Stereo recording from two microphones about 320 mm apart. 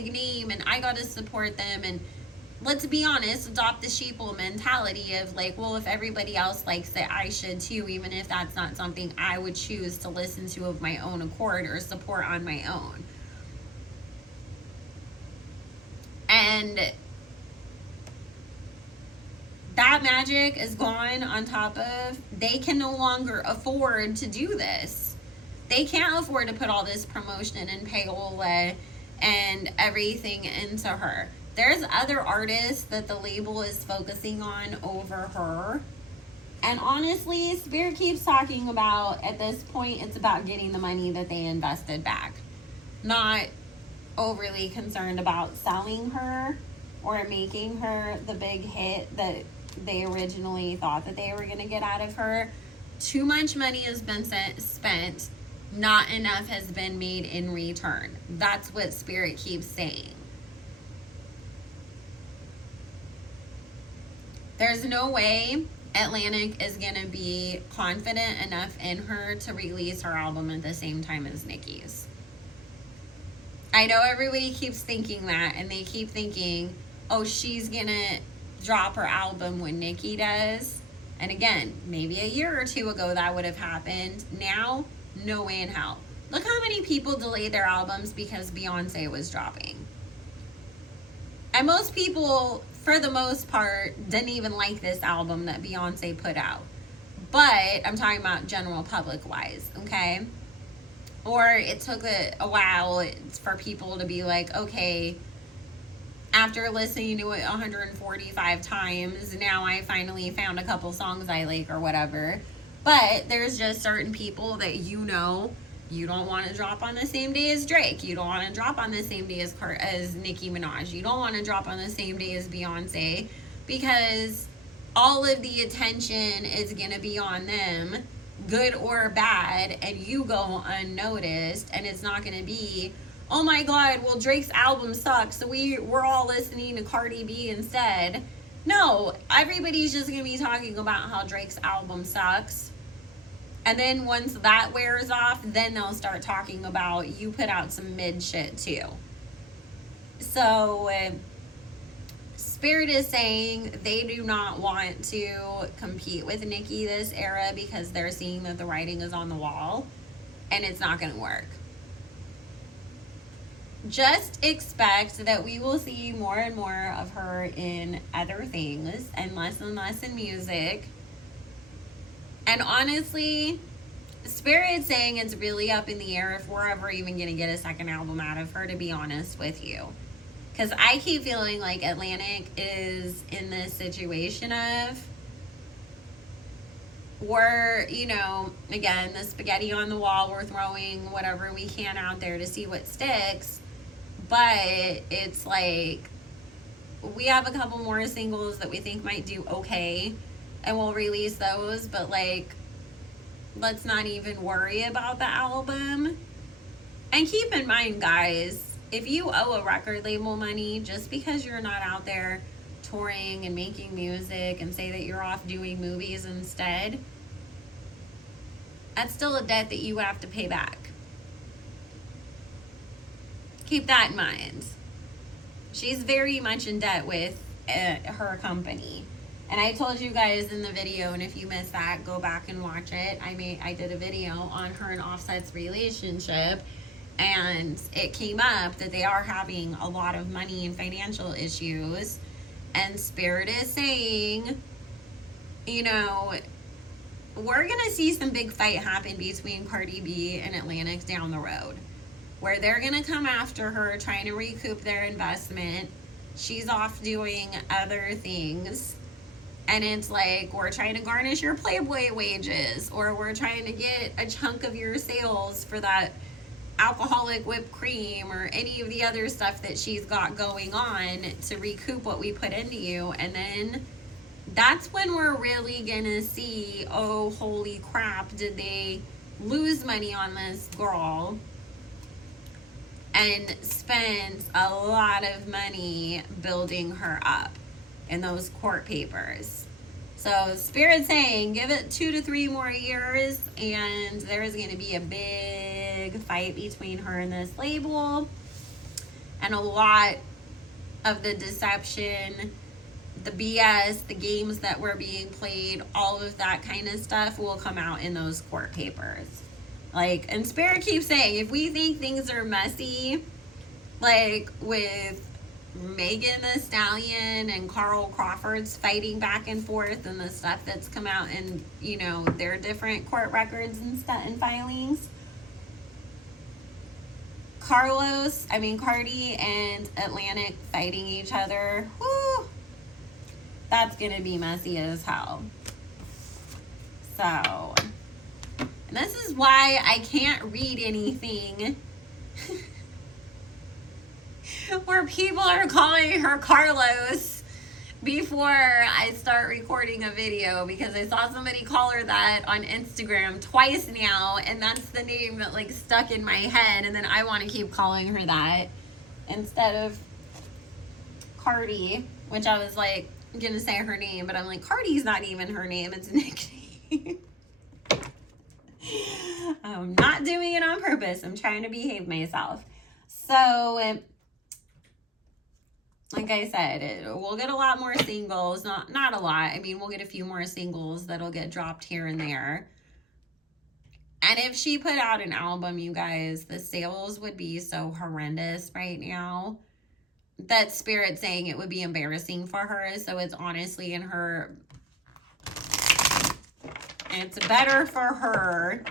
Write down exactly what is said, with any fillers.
name and I gotta support them. And let's be honest, adopt the sheeple mentality of like, well, if everybody else likes it, I should too, even if that's not something I would choose to listen to of my own accord or support on my own. And that magic is gone on top of, they can no longer afford to do this. They can't afford to put all this promotion and payola and everything into her. There's other artists that the label is focusing on over her. And honestly, Spirit keeps talking about, at this point, it's about getting the money that they invested back. Not overly concerned about selling her or making her the big hit that they originally thought that they were going to get out of her. Too much money has been spent. Not enough has been made in return. That's what Spirit keeps saying. There's no way Atlantic is going to be confident enough in her to release her album at the same time as Nicki's. I know everybody keeps thinking that, and they keep thinking, oh, she's going to drop her album when Nicki does. And again, maybe a year or two ago that would have happened. Now, no way in hell. Look how many people delayed their albums because Beyonce was dropping. And most people, for the most part, didn't even like this album that Beyonce put out. But I'm talking about general public wise, okay? Or it took a, a while for people to be like, okay, after listening to it one hundred forty-five times, now I finally found a couple songs I like or whatever. But there's just certain people that you know you don't want to drop on the same day as Drake. You don't want to drop on the same day as Car- as Nicki Minaj. You don't want to drop on the same day as Beyonce because all of the attention is going to be on them, good or bad, and you go unnoticed, and it's not going to be, oh my God, well, Drake's album sucks, so we, we're all listening to Cardi B instead. No, everybody's just going to be talking about how Drake's album sucks. And then once that wears off, then they'll start talking about you put out some mid shit too. So, uh, Spirit is saying they do not want to compete with Nicki this era because they're seeing that the writing is on the wall and it's not going to work. Just expect that we will see more and more of her in other things and less and less in music. And honestly, Spirit's saying it's really up in the air if we're ever even going to get a second album out of her, to be honest with you. Because I keep feeling like Atlantic is in this situation of, we're, you know, again, the spaghetti on the wall, we're throwing whatever we can out there to see what sticks. But it's like, we have a couple more singles that we think might do okay, and we'll release those, but like, let's not even worry about the album. And keep in mind, guys, if you owe a record label money just because you're not out there touring and making music and say that you're off doing movies instead, That's still a debt that you have to pay back. Keep that in mind. She's very much in debt with uh, her company. And I told you guys in the video, and if you missed that, go back and watch it. I made, I did a video on her and Offset's relationship, and it came up that they are having a lot of money and financial issues. And Spirit is saying, you know, we're going to see some big fight happen between Cardi B and Atlantic down the road, where they're going to come after her, trying to recoup their investment. She's off doing other things. And it's like, we're trying to garnish your Playboy wages, or we're trying to get a chunk of your sales for that alcoholic whipped cream or any of the other stuff that she's got going on to recoup what we put into you. And then that's when we're really gonna see, oh, holy crap, did they lose money on this girl and spend a lot of money building her up in those court papers. So Spirit saying, give it two to three more years and there's going to be a big fight between her and this label, and a lot of the deception, the B S, the games that were being played, all of that kind of stuff will come out in those court papers. Like, and Spirit keeps saying, if we think things are messy, like with Megan Thee Stallion and Carl Crawford's fighting back and forth, and the stuff that's come out in, you know, their different court records and stuff and filings. Carlos, I mean Cardi and Atlantic fighting each other. Whoo! That's gonna be messy as hell. So, and this is why I can't read anything where people are calling her Carlos before I start recording a video, because I saw somebody call her that on Instagram twice now, and that's the name that like stuck in my head, and then I want to keep calling her that instead of Cardi, which I was like gonna say her name, but I'm like, Cardi's not even her name, it's a nickname. I'm not doing it on purpose. I'm trying to behave myself. So like I said, it, we'll get a lot more singles. Not not a lot. I mean, we'll get a few more singles that'll get dropped here and there. And if she put out an album, you guys, the sales would be so horrendous right now that Spirit's saying it would be embarrassing for her. So it's honestly in her... It's better for her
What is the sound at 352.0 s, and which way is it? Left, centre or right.
A woman's voice, centre.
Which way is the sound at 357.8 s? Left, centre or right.
Centre.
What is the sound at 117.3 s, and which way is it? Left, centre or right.
A woman's voice, centre.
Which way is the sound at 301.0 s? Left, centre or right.
Centre.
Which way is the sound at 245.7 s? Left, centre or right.
Centre.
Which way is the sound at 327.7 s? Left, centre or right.
Centre.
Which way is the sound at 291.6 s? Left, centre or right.
Left.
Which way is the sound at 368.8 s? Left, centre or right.
Centre.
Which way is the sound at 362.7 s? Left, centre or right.
Centre.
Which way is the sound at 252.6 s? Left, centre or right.
Centre.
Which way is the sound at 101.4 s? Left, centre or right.
Centre.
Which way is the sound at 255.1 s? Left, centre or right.
Centre.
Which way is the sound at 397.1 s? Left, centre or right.
Centre.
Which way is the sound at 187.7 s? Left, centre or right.
Centre.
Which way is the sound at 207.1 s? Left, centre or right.
Centre.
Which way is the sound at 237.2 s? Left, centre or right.
Centre.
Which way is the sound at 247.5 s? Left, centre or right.
Centre.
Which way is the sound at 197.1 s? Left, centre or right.
Centre.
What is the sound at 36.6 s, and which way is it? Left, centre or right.
A woman's voice, centre.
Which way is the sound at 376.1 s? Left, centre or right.
Centre.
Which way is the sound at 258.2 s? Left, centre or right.
Centre.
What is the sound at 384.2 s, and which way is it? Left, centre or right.
A woman's voice, centre.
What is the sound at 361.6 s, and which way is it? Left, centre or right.
A woman's voice, centre.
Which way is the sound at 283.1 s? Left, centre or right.
Centre.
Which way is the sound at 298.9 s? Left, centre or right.
Centre.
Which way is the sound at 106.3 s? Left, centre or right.
Centre.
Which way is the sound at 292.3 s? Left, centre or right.
Centre.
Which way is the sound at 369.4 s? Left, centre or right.
Centre.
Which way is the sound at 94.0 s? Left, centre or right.
Centre.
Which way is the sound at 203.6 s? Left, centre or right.
Centre.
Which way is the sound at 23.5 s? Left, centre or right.
Centre.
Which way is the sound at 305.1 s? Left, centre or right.
Centre.